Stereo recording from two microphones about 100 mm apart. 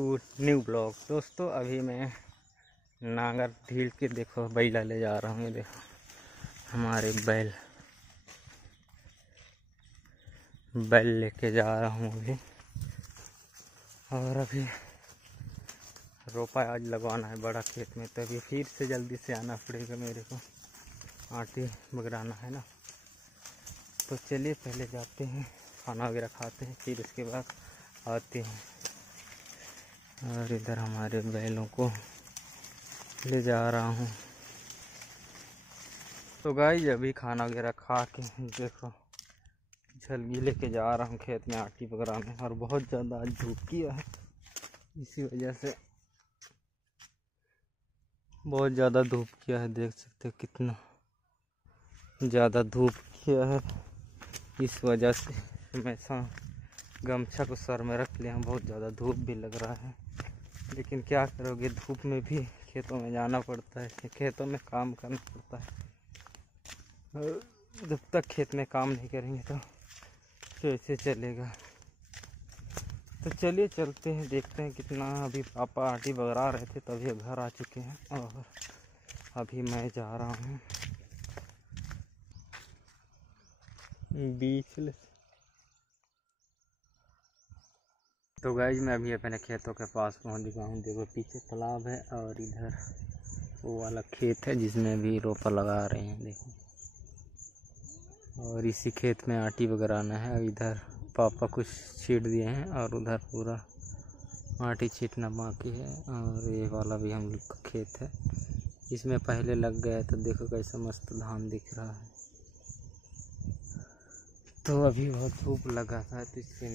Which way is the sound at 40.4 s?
15° left (ahead or behind).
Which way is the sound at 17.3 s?
20° left (ahead or behind).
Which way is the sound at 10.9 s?
20° left (ahead or behind).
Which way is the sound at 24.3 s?
20° left (ahead or behind).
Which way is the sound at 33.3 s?
25° left (ahead or behind).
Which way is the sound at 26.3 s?
Centre (ahead or behind).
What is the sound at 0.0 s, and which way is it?
Speech, 10° left (ahead or behind).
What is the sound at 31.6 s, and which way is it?
Speech, 20° left (ahead or behind).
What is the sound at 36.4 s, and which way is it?
Speech, 15° left (ahead or behind).